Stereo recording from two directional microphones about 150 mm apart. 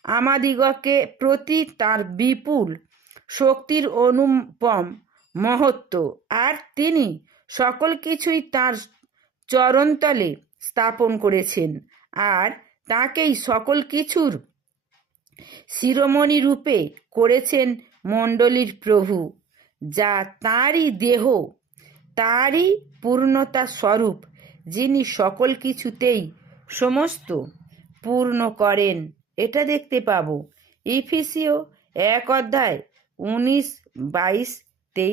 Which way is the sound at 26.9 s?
5° right (ahead or behind).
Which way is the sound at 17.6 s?
25° right (ahead or behind).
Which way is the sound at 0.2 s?
25° right (ahead or behind).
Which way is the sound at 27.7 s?
25° right (ahead or behind).